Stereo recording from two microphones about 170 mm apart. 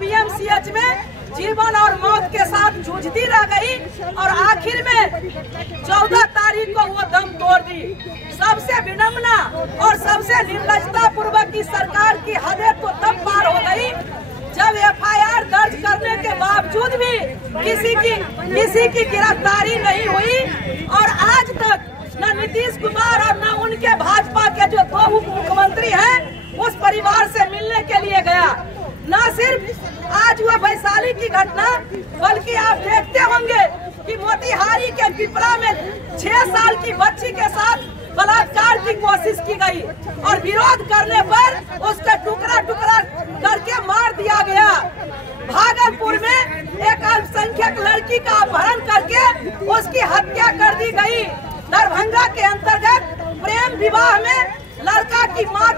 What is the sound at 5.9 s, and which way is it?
Vehicle, centre (ahead or behind).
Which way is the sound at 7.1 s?
Centre (ahead or behind).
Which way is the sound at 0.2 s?
Centre (ahead or behind).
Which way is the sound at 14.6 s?
Centre (ahead or behind).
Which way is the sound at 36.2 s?
5° right (ahead or behind).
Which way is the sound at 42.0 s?
Centre (ahead or behind).